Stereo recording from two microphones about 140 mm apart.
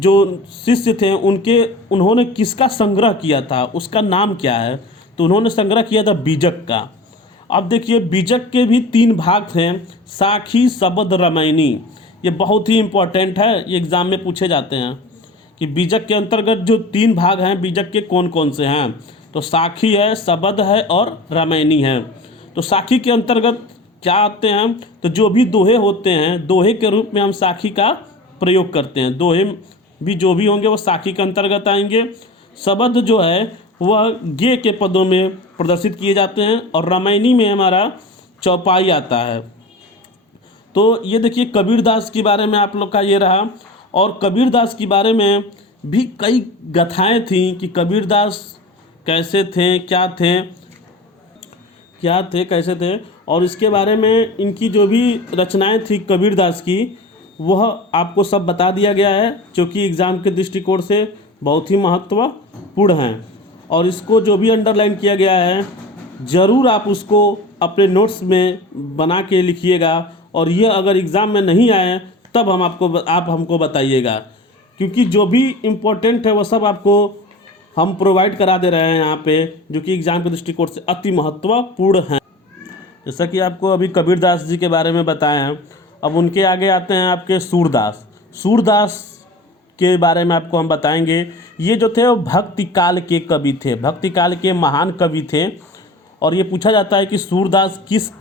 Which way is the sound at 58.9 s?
40° left (ahead or behind).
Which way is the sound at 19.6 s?
45° left (ahead or behind).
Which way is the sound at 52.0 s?
40° left (ahead or behind).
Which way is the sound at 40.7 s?
35° left (ahead or behind).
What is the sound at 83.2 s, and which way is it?
Speech, 25° left (ahead or behind).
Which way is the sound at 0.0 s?
35° left (ahead or behind).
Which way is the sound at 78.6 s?
40° left (ahead or behind).